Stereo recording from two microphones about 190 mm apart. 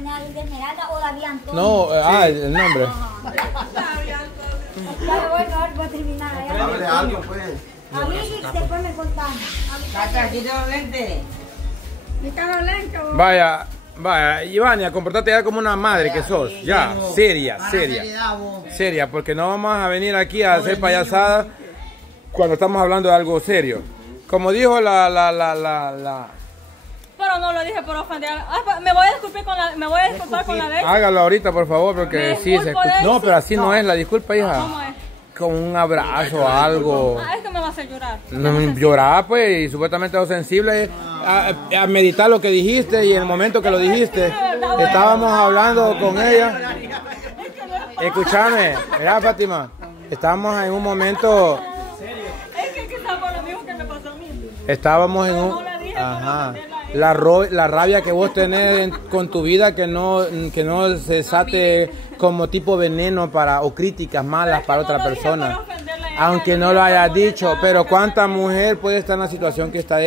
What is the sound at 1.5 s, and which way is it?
Speech, 25° right (ahead or behind).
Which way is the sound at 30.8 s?
20° right (ahead or behind).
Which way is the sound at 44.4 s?
5° right (ahead or behind).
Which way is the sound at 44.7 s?
20° right (ahead or behind).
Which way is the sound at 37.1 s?
5° left (ahead or behind).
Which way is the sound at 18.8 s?
5° right (ahead or behind).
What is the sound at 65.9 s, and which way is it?
A man's voice, 5° right (ahead or behind).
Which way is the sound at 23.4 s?
10° right (ahead or behind).